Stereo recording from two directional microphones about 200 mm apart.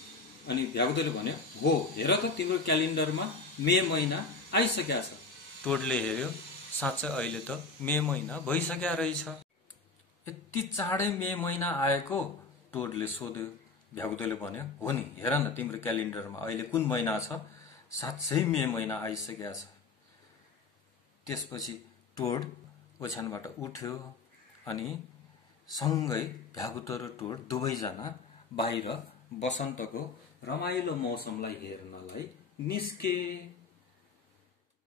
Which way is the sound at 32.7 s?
50° left (ahead or behind).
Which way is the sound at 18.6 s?
10° left (ahead or behind).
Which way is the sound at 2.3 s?
55° left (ahead or behind).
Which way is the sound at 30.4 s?
60° left (ahead or behind).